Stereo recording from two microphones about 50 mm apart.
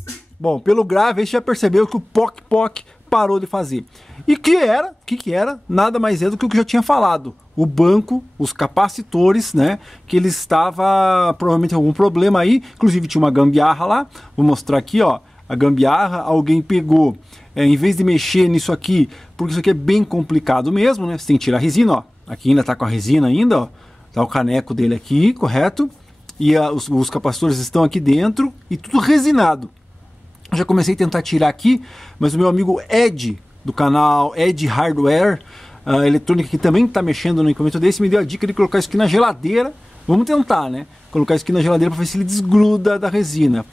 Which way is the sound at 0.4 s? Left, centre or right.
Centre.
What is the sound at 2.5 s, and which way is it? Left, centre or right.
Speech, centre.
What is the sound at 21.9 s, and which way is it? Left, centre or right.
Speech, centre.